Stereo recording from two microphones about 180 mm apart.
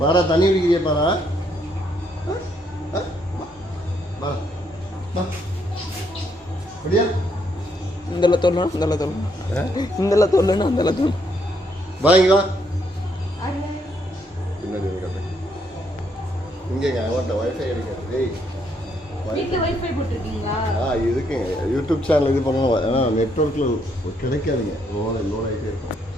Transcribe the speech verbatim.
பாரா தண்ணி குடிக்கிறியா பாரா? இந்த தொல்லை அந்த தொல்லை இந்த தொல்லைன்னு அந்த தொல்லை வாங்கி வா. இங்கேங்க அவன்கிட்ட வைஃபை கிடைக்காது. ஆ இருக்குங்க யூடியூப் சேனல் இது பண்ணுவோம். ஏன்னா நெட்ஒர்க்கில் கிடைக்காதுங்க. லோன் லோன் ஆகிட்டே இருக்கும்.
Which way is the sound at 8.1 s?
25° left (ahead or behind).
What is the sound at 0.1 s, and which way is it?
Speech, 25° left (ahead or behind).